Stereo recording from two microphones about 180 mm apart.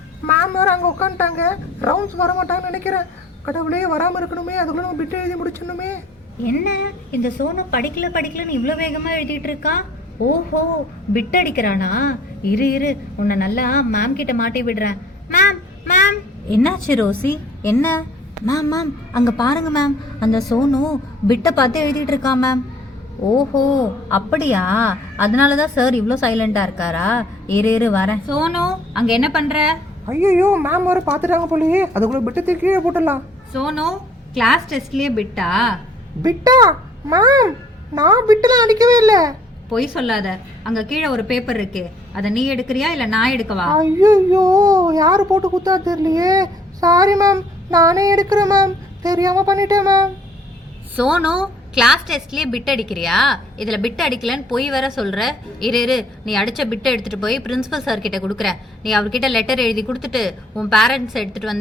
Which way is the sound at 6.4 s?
55° left (ahead or behind).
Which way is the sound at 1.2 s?
10° left (ahead or behind).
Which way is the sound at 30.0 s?
15° right (ahead or behind).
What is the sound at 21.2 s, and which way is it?
A woman's voice, 20° left (ahead or behind).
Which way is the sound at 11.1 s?
55° left (ahead or behind).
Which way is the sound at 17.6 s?
15° left (ahead or behind).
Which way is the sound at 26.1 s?
15° left (ahead or behind).